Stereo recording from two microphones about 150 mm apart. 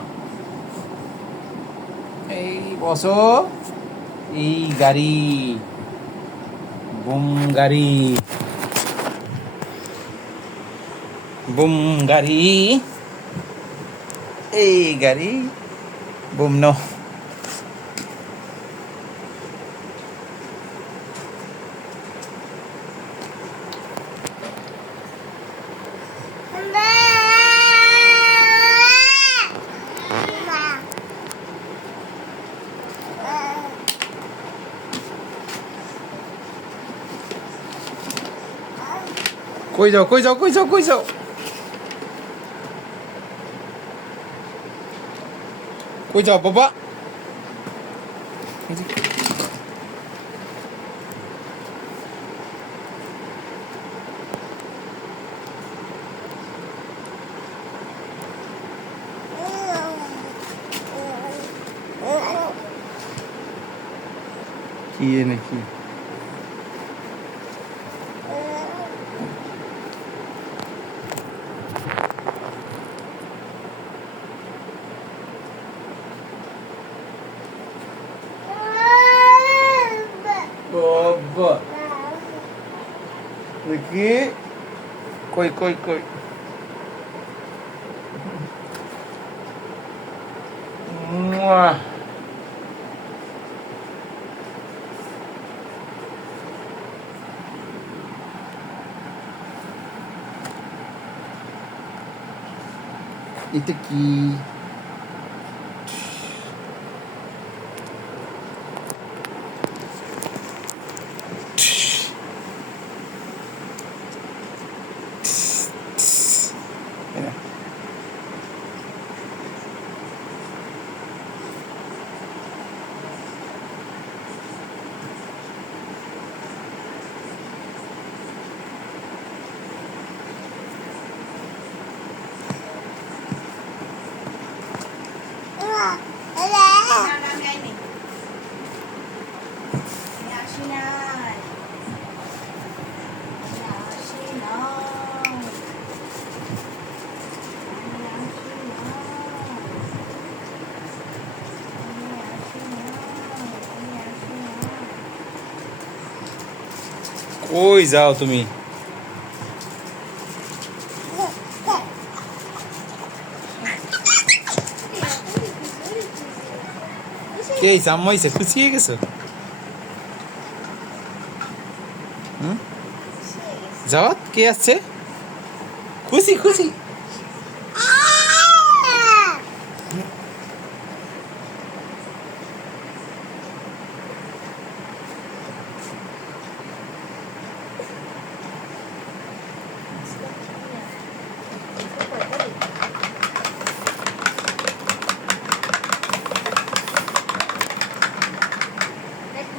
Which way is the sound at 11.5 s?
50° right (ahead or behind).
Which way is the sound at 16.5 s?
5° right (ahead or behind).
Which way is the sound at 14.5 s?
15° right (ahead or behind).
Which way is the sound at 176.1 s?
45° right (ahead or behind).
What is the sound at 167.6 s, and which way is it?
Speech, 45° right (ahead or behind).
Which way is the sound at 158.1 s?
40° right (ahead or behind).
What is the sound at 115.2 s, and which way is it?
Spray, 10° right (ahead or behind).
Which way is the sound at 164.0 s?
10° right (ahead or behind).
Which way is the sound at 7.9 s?
20° right (ahead or behind).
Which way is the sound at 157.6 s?
25° right (ahead or behind).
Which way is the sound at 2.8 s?
20° left (ahead or behind).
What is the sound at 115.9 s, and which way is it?
Train, 30° right (ahead or behind).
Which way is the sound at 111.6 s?
10° right (ahead or behind).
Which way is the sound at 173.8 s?
30° right (ahead or behind).